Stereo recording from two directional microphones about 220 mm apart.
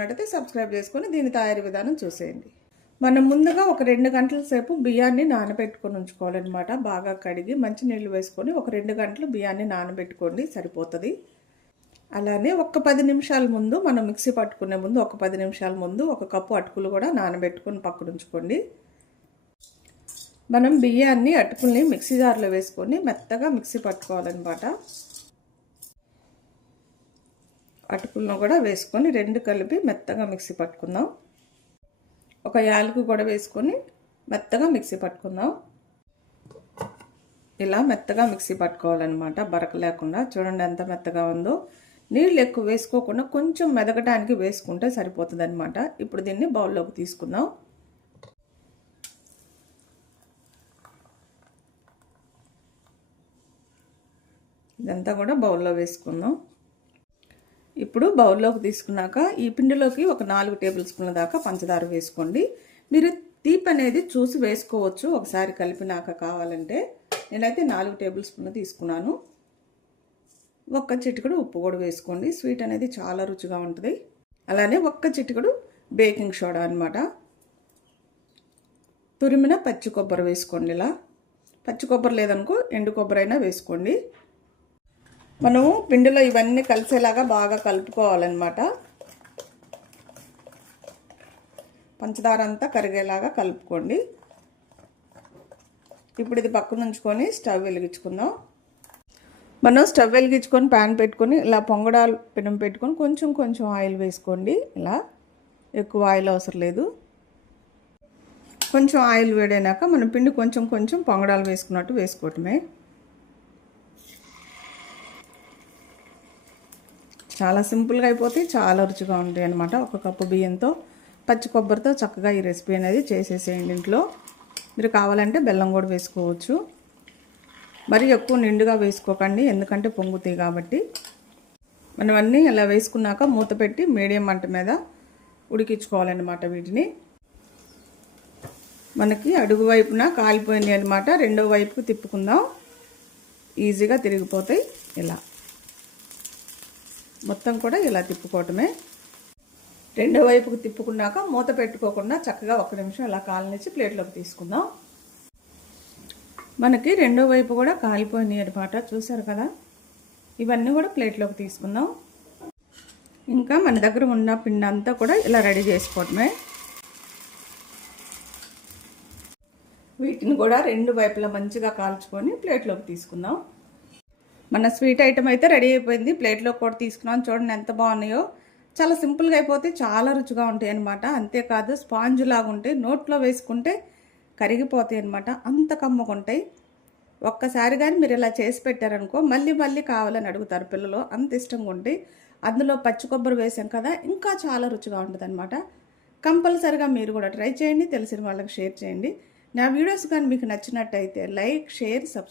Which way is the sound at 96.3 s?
35° left (ahead or behind).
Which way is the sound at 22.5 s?
45° left (ahead or behind).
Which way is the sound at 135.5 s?
45° left (ahead or behind).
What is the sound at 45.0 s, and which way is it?
Speech, 45° left (ahead or behind).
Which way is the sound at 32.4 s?
45° left (ahead or behind).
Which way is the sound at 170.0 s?
20° left (ahead or behind).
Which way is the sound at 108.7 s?
50° left (ahead or behind).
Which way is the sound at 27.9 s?
40° left (ahead or behind).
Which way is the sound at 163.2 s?
50° left (ahead or behind).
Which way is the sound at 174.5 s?
45° left (ahead or behind).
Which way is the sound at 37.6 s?
45° left (ahead or behind).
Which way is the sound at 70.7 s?
45° left (ahead or behind).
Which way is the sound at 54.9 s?
45° left (ahead or behind).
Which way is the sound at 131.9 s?
45° left (ahead or behind).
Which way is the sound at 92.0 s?
40° left (ahead or behind).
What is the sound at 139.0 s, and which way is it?
Speech, 45° left (ahead or behind).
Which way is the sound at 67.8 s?
50° left (ahead or behind).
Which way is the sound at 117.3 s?
50° left (ahead or behind).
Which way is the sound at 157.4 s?
50° left (ahead or behind).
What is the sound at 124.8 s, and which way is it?
Speech, 50° left (ahead or behind).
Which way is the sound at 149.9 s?
35° left (ahead or behind).